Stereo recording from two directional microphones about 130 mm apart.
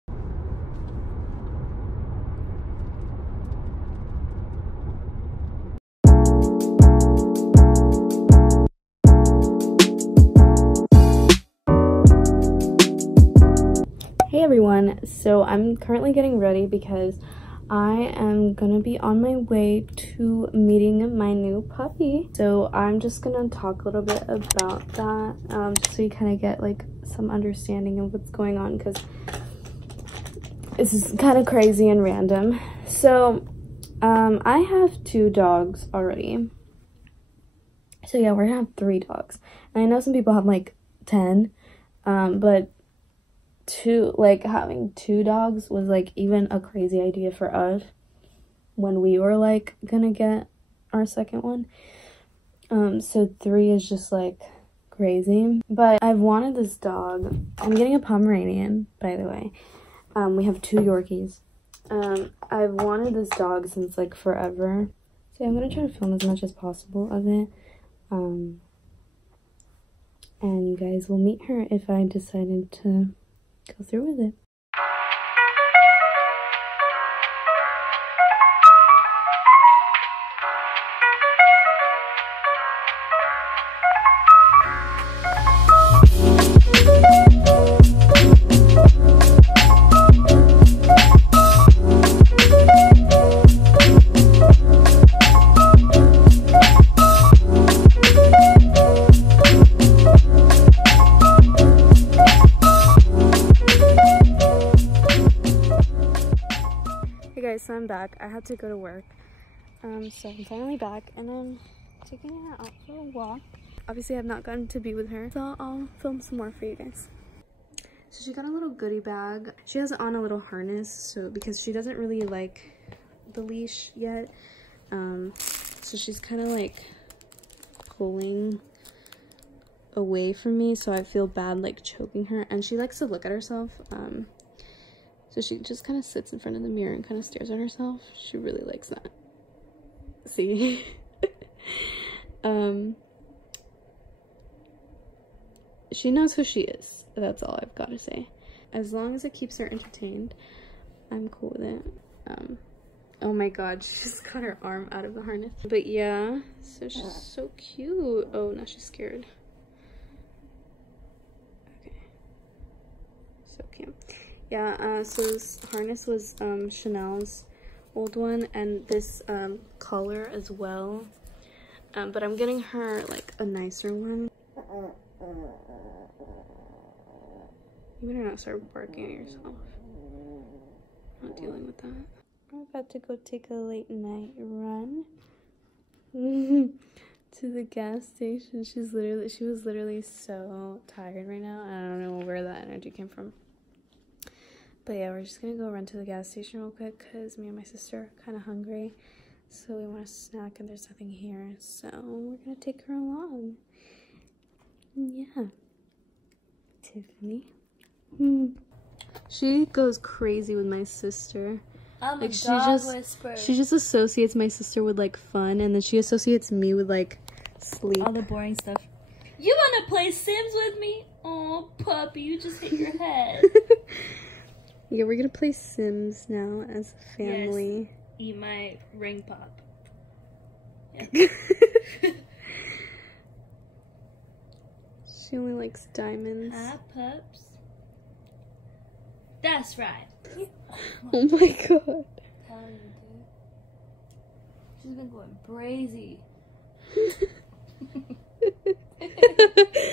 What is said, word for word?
Hey everyone, so I'm currently getting ready because I am gonna be on my way to meeting my new puppy. So I'm just gonna talk a little bit about that, um, just so you kind of get like some understanding of what's going on, because this is kind of crazy and random. So um, I have two dogs already. So yeah, we're gonna have three dogs. And I know some people have like ten, um, but two like having two dogs was like even a crazy idea for us when we were like gonna get our second one. Um so three is just like crazy, but I've wanted this dog. I'm getting a Pomeranian, by the way. Um we have two Yorkies. um I've wanted this dog since like forever, so I'm gonna try to film as much as possible of it, um and you guys will meet her if I decided to go through with it. So I'm back. I had to go to work, um so I'm finally back, and I'm taking her out for a walk. Obviously I've not gotten to be with her, so I'll film some more for you guys. So she got a little goodie bag. She has on a little harness, so because she doesn't really like the leash yet, um so she's kind of like pulling away from me, so I feel bad like choking her, and she likes to look at herself. um So she just kind of sits in front of the mirror and kind of stares at herself. She really likes that. See? um, she knows who she is. That's all I've got to say. As long as it keeps her entertained, I'm cool with it. Um, oh my god, she just got her arm out of the harness. But yeah, so she's so cute. Oh, now she's scared. Okay. So cute. Yeah, uh, so this harness was um, Chanel's old one, and this um, collar as well. Um, but I'm getting her like a nicer one. You better not start barking at yourself. I'm not dealing with that. I'm about to go take a late night run to the gas station. She's literally, she was literally so tired right now. I don't know where that energy came from. But yeah, we're just gonna go run to the gas station real quick because me and my sister are kind of hungry, so we want a snack and there's nothing here, so we're gonna take her along. Yeah, Tiffany. Mm. She goes crazy with my sister. I'm like, a she dog just whisperer. She just associates my sister with like fun, and then she associates me with like sleep. All the boring stuff. You wanna play Sims with me? Oh, puppy, you just hit your head. Yeah, we're gonna play Sims now as a family. Yes. Eat my ring pop. Yeah. She only likes diamonds. Hi, pups. That's right. Oh my god. How you do? She's been going crazy.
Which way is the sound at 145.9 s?
35° right (ahead or behind).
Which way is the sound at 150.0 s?
35° right (ahead or behind).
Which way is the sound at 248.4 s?
50° left (ahead or behind).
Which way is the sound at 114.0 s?
10° right (ahead or behind).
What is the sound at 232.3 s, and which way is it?
Snort, 15° left (ahead or behind).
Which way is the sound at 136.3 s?
35° right (ahead or behind).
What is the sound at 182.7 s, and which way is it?
A woman's voice, 10° right (ahead or behind).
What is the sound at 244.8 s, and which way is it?
A woman's voice, 35° left (ahead or behind).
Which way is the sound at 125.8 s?
30° right (ahead or behind).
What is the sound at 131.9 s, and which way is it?
Speech, 60° right (ahead or behind).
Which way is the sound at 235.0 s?
25° left (ahead or behind).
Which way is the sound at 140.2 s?
35° right (ahead or behind).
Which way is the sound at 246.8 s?
40° left (ahead or behind).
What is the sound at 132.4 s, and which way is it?
A woman's voice, 30° right (ahead or behind).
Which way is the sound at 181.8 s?
10° left (ahead or behind).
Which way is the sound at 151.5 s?
30° right (ahead or behind).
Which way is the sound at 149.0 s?
30° right (ahead or behind).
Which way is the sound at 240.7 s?
45° left (ahead or behind).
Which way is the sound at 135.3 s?
30° right (ahead or behind).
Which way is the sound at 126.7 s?
50° right (ahead or behind).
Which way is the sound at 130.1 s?
35° right (ahead or behind).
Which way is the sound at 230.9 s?
15° left (ahead or behind).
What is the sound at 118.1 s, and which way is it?
A woman's voice, 30° right (ahead or behind).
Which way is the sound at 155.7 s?
10° right (ahead or behind).